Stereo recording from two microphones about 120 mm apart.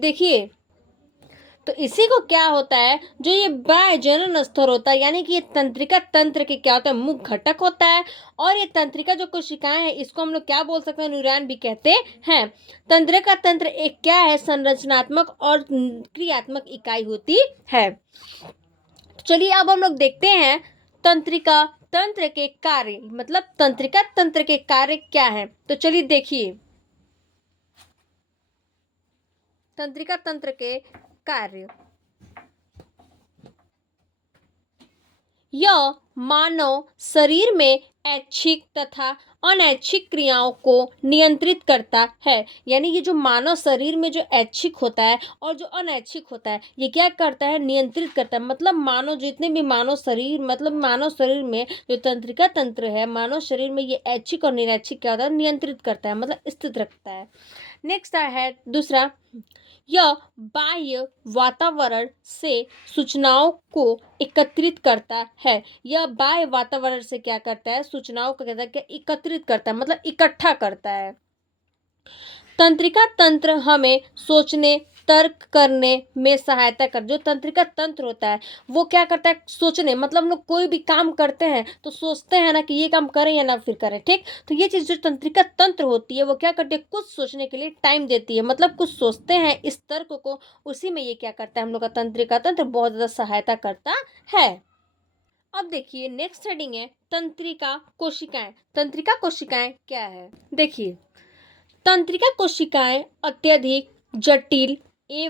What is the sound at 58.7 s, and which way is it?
A woman's voice, 40° right (ahead or behind).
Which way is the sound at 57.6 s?
25° right (ahead or behind).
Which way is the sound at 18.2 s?
40° right (ahead or behind).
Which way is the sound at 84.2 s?
30° right (ahead or behind).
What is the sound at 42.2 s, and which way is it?
A woman's voice, 40° right (ahead or behind).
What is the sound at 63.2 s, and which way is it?
A woman's voice, 50° right (ahead or behind).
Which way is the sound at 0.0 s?
35° right (ahead or behind).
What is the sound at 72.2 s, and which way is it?
A woman's voice, 45° right (ahead or behind).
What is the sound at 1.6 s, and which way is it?
A woman's voice, 25° right (ahead or behind).